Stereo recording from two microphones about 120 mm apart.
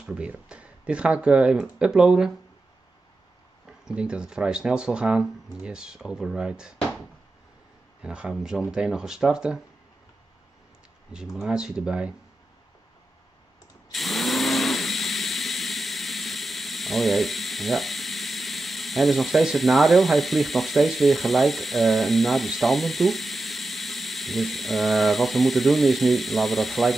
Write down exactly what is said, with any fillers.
proberen. Dit ga ik uh, even uploaden. Ik denk dat het vrij snel zal gaan. Yes, override. En dan gaan we hem zo meteen nog eens starten. Een simulatie erbij. Oh jee, ja. En dat is nog steeds het nadeel. Hij vliegt nog steeds weer gelijk uh, naar de standen toe. Dus uh, wat we moeten doen is nu, laten we dat gelijk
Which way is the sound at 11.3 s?
5° right (ahead or behind).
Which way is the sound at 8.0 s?
5° right (ahead or behind).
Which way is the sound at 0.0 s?
10° right (ahead or behind).